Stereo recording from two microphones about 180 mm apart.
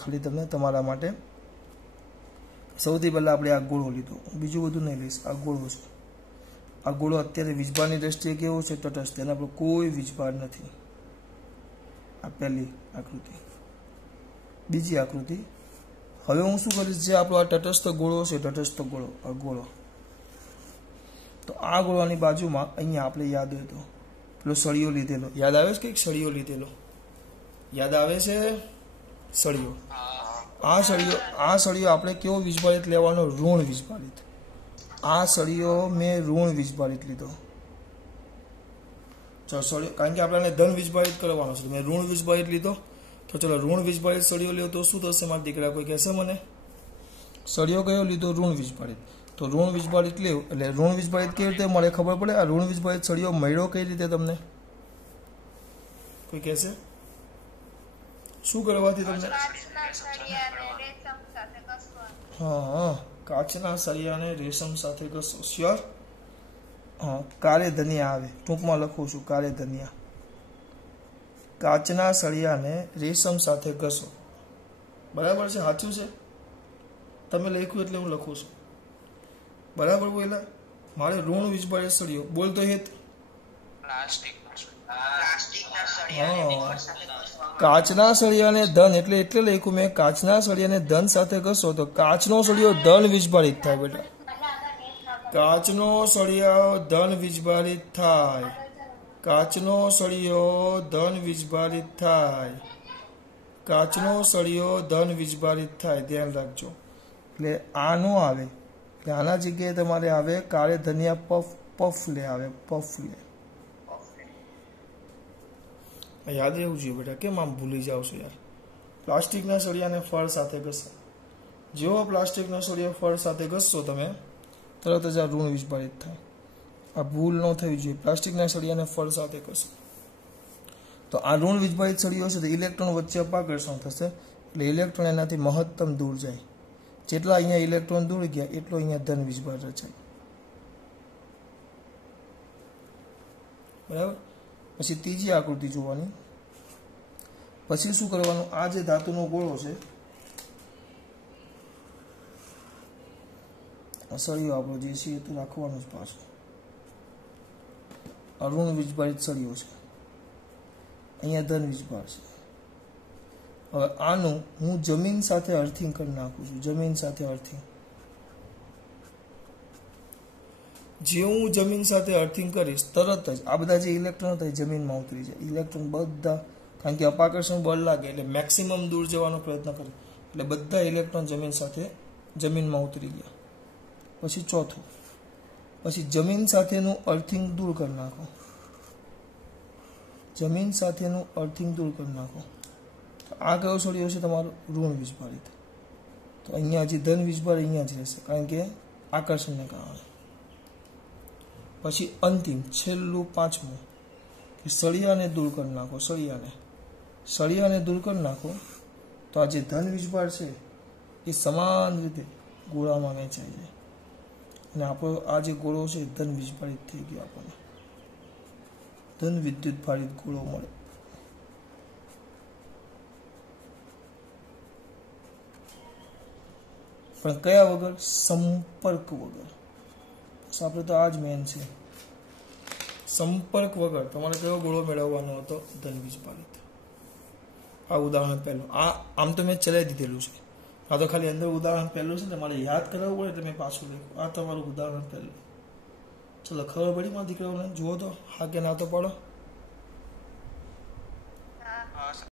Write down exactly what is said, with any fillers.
खाली तमने तमारा माटे સૌથી પહેલા આપણે આ ગોળો લીધો, બીજું બધું નહીં લઈશ। આ ગોળો છે, આ ગોળો અત્યારે વીજભારની દ્રષ્ટિએ કેવો છે? તટસ્થ, તેના પર કોઈ વીજભાર નથી। આ પહેલી આકૃતિ। બીજી આકૃતિ, હવે હું શું કરીશ, જે આપણો આ તટસ્થ ગોળો છે, તટસ્થ ગોળો, આ ગોળો, તો આ ગોળાની બાજુમાં અહીંયા આપણે યાદ હોય તો પેલો સળિયો લીધેલો, યાદ આવે છે કંઈક? સળિયો લીધેલો યાદ આવે છે? સળિયો, આ સળિયો આ સળિયો આપણે કેવો વીજભારિત લેવાનો? ઋણ વીજભારિત। આ સળિયો મેં ઋણ વીજભારિત લીધો। ચલો સળિયો, કારણ કે આપણે ધન વીજભારિત કરવાનો છે, મેં ઋણ વીજભારિત લીધો। તો ચલો ઋણ વીજભારિત સળિયો લ્યો તો શું થશે મારા દીકરા? કોઈ કહેશે મને? સળિયો કયો લીધો? ઋણ વીજભારિત। તો ઋણ વીજભારિત લેવ એટલે ઋણ વીજભારિત કેવી રીતે મળે ખબર પડે? આ ઋણ વીજભારિત સળિયો મળ્યો કઈ રીતે તમને? કોઈ કહેશે? શું કરવાથી તમને? હા હા, કાચના સળિયાને રેશમ સાથે ઘસો। શ્યોર? હા, કારે ધનિયા આવે, ટૂંકમાં લખું છું કારે ધનિયા। કાચના સળિયાને રેશમ સાથે ઘસો, બરાબર છે? સાચું છે? તમે લખ્યું એટલે હું લખું છું, બરાબર બોલ્યા? મારે ઋણ વીજભારિત સળિયો, બોલતો હેત? કાચના સળિયાને ધન એટલે એટલે લખ્યું મેં, કાચના સળિયાને ધન સાથે ઘસો તો કાચનો સળિયો ધન વીજભારિત થાય બેટા। કાચનો સળિયો ધન વીજભારિત થાય, કાચનો સળિયો ધન વીજભારિત થાય, કાચનો સળિયો ધન વીજભારિત થાય, ધ્યાન રાખજો। એટલે આ નો આવે, એટલે આના જગ્યાએ તમારે આવે કાળે ધનિયા પફ પફ લે આવે, પફ લે। યાદ રહેવું જોઈએ બેટા, કેમ આમ ભૂલી જાવ છો યાર? પ્લાસ્ટિકના સળિયાને ફળ સાથે ઘસો, જેવો પ્લાસ્ટિકનો સળિયો ફળ સાથે ઘસશો તમે તરત જ આ ઋણ વીજભારિત થાય। આ ભૂલ ન થવી જોઈએ, પ્લાસ્ટિકના સળિયાને ફળ સાથે ઘસો તો આ ઋણ વીજભારિત સળિયો છે તો ઇલેક્ટ્રોન વચ્ચે અપાકર્ષણ થશે, એટલે ઇલેક્ટ્રોન એનાથી મહત્તમ દૂર જાય। જેટલા અહીંયા ઇલેક્ટ્રોન દૂર ગયા એટલો અહીંયા ધન વીજભાર રચાય, બરાબર? પછી ત્રીજી આકૃતિ જોવાની, પછી શું કરવાનું? આ જે ધાતુનો ગોળો છે, સળિયો આપણો જે છે એ તો રાખવાનો જ પાછો, ઋણ વીજભારિત સળિયો છે, અહીંયા ધન વીજભાર છે। હવે આનું હું જમીન સાથે અર્થિંગ કરી નાખું છું, જમીન સાથે અર્થિંગ। જે હું જમીન સાથે અર્થિંગ કરીશ તરત જ આ બધા જે ઇલેક્ટ્રોન હતા જમીનમાં ઉતરી જાય, ઇલેક્ટ્રોન બધા, કારણ કે અપાકર્ષણ બળ લાગે એટલે મેક્સિમમ દૂર જવાનો પ્રયત્ન કરે, એટલે બધા ઇલેક્ટ્રોન જમીન સાથે જમીનમાં ઉતરી ગયા। પછી ચોથું, પછી જમીન સાથેનું અર્થિંગ દૂર કરી નાખો, જમીન સાથેનું અર્થિંગ દૂર કરી નાખો। આ કયો સળિયો છે તમારો? ઋણ વીજભારિત। તો અહીંયા જે ધન વીજભાર અહીંયા જ રહેશે, કારણ કે આકર્ષણને કારણે। પછી અંતિમ છેલ્લું પાંચમું, સળિયાને દૂર કરી નાખો, સળિયાને સળિયાને દૂર કરી નાખો તો આ જે ધન વીજભાર છે એ સમાન રીતે ગોળામાં વહેંચાઈ જાય, અને આપણો આ જે ગોળો છે ધન વીજભારિત થઈ ગયો, આપણને ધન વિદ્યુત ભારિત ગોળો મળે। પણ કયા વગર? સંપર્ક વગર। આપણે તો આ જ મેન છે, સંપર્ક વગર તમારે કયો ગોળો મેળવવાનો હતો? ધન વીજભારિત। આ ઉદાહરણ પહેલું, આ આમ તો મેં ચલાવી દીધેલું છે, આ તો ખાલી અંદર ઉદાહરણ પહેલું છે, તમારે યાદ કરાવવું પડે એટલે મેં પાછું લખ્યું। આ તમારું ઉદાહરણ પહેલું। ચલો ખબર પડી મારા દીકરાઓને? જુઓ તો હા કે ના તો પડો।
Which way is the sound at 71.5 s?
15° left (ahead or behind).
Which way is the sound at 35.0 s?
20° left (ahead or behind).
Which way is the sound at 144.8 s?
25° left (ahead or behind).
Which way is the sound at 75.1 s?
40° left (ahead or behind).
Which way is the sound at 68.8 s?
15° left (ahead or behind).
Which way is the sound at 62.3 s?
30° left (ahead or behind).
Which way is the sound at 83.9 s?
55° left (ahead or behind).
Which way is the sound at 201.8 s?
35° left (ahead or behind).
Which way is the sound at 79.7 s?
50° left (ahead or behind).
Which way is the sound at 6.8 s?
15° left (ahead or behind).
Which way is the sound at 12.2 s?
10° left (ahead or behind).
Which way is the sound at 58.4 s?
50° left (ahead or behind).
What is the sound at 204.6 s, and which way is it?
Speech, 40° left (ahead or behind).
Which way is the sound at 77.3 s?
40° left (ahead or behind).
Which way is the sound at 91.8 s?
35° left (ahead or behind).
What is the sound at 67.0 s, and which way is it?
Speech, 10° left (ahead or behind).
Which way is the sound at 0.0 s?
20° left (ahead or behind).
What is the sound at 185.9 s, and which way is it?
A man's voice, 30° left (ahead or behind).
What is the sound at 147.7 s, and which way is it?
A man's voice, 20° left (ahead or behind).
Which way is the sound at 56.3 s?
50° left (ahead or behind).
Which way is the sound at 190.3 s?
25° left (ahead or behind).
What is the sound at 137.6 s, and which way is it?
A man's voice, 25° left (ahead or behind).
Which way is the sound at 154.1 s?
20° left (ahead or behind).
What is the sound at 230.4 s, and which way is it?
A man's voice, 35° left (ahead or behind).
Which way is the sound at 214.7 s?
35° left (ahead or behind).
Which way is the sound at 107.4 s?
15° left (ahead or behind).